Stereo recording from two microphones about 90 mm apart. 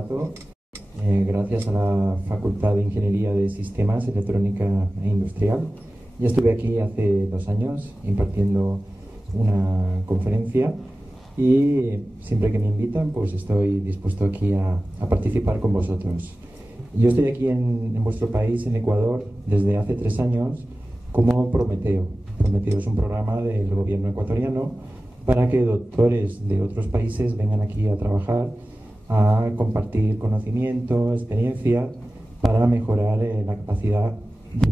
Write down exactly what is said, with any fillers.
Eh, gracias a la Facultad de Ingeniería de Sistemas, Electrónica e Industrial. Ya estuve aquí hace dos años impartiendo una conferencia y siempre que me invitan pues estoy dispuesto aquí a, a participar con vosotros. Yo estoy aquí en, en vuestro país, en Ecuador, desde hace tres años como Prometeo. Prometeo es un programa del gobierno ecuatoriano para que doctores de otros países vengan aquí a trabajar, a compartir conocimiento, experiencia para mejorar eh, la capacidad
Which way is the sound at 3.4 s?
20° right (ahead or behind).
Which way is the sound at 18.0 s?
25° right (ahead or behind).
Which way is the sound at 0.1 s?
30° right (ahead or behind).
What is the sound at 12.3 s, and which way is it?
A man's voice, 25° right (ahead or behind).